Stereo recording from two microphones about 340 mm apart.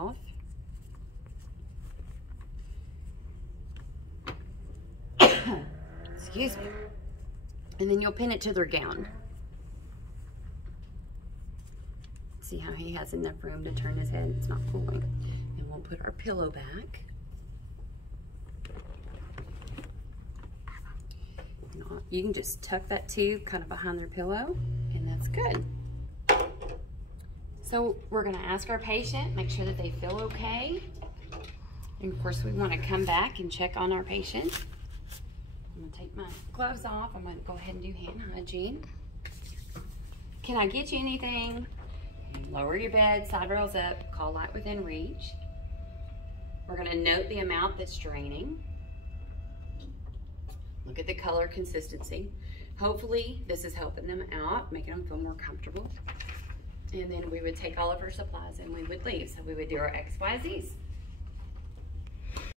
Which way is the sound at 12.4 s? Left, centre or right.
Centre.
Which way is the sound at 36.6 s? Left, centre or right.
Centre.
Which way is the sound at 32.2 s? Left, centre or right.
Centre.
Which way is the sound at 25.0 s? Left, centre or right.
Centre.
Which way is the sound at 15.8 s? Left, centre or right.
Right.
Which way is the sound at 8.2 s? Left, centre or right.
Centre.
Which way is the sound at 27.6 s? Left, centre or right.
Centre.